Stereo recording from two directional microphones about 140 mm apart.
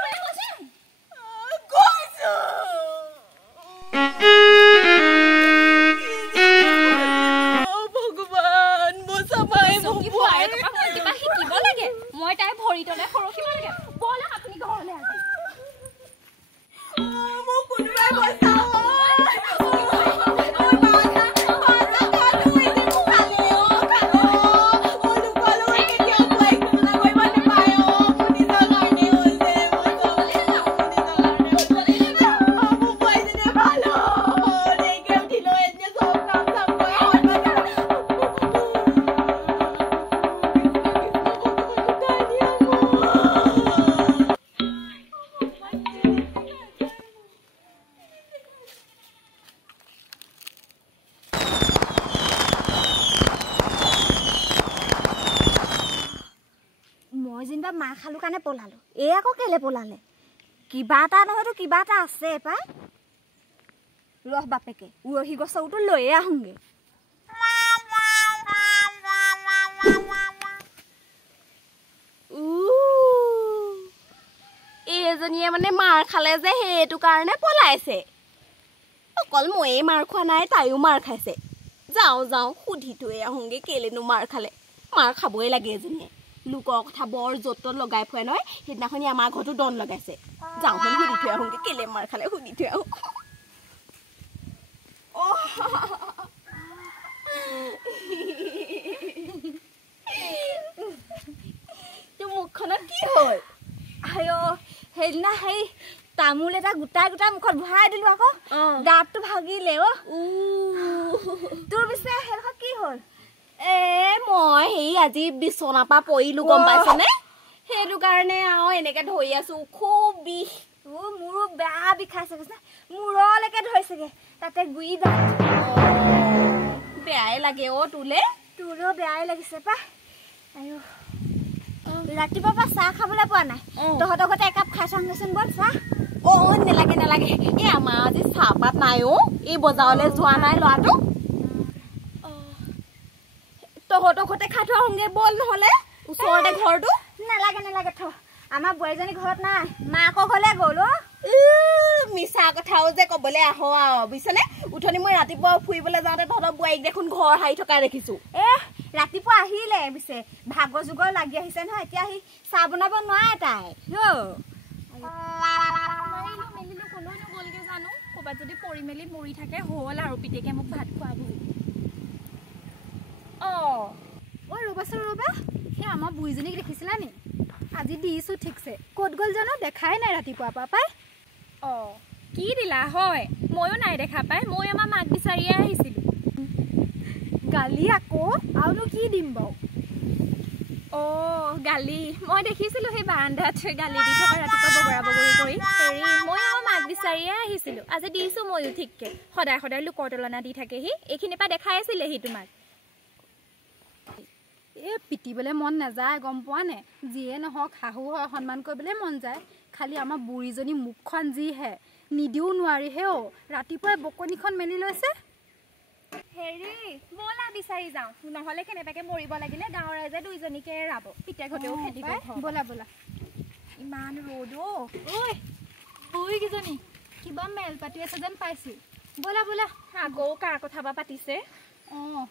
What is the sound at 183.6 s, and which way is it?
Speech, 30° right (ahead or behind).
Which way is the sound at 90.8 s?
Centre (ahead or behind).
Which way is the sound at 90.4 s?
5° right (ahead or behind).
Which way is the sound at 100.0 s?
55° right (ahead or behind).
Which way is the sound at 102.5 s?
50° right (ahead or behind).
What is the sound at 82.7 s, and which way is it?
Speech, 15° right (ahead or behind).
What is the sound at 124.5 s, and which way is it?
Speech, 15° right (ahead or behind).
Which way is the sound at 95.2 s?
65° right (ahead or behind).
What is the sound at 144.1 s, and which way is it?
A woman's voice, 35° right (ahead or behind).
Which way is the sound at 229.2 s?
45° right (ahead or behind).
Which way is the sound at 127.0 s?
55° right (ahead or behind).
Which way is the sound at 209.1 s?
35° right (ahead or behind).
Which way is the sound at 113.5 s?
50° right (ahead or behind).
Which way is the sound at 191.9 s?
35° right (ahead or behind).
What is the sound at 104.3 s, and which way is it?
Child singing, 30° right (ahead or behind).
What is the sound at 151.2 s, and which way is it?
A woman's voice, 65° right (ahead or behind).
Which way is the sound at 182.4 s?
35° right (ahead or behind).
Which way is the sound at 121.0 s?
10° right (ahead or behind).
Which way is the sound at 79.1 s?
20° right (ahead or behind).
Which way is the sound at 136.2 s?
70° right (ahead or behind).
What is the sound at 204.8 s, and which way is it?
Speech, 35° right (ahead or behind).